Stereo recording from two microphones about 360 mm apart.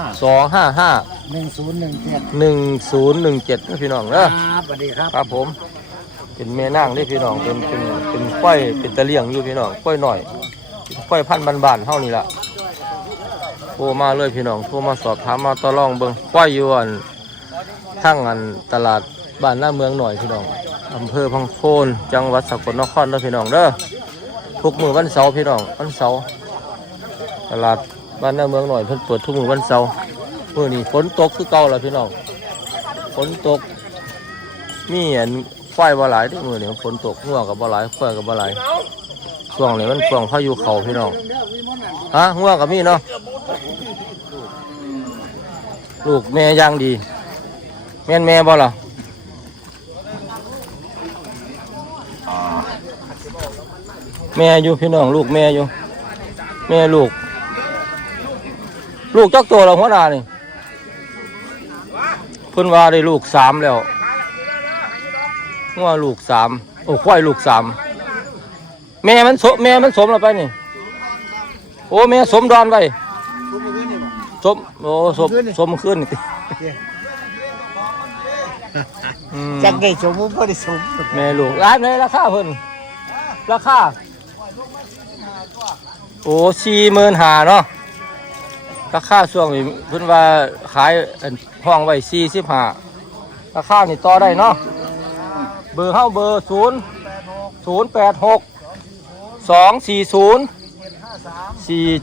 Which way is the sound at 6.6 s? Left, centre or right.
Centre.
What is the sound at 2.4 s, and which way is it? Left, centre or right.
Speech, centre.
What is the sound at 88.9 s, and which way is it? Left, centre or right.
A man's voice, centre.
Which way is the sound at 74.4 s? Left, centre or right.
Centre.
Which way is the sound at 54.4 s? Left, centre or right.
Centre.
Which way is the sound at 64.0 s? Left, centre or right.
Left.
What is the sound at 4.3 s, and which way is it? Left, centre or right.
Speech, right.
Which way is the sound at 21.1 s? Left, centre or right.
Centre.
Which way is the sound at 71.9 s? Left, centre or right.
Centre.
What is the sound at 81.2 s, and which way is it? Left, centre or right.
Speech, centre.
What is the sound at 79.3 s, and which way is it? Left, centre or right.
Speech, centre.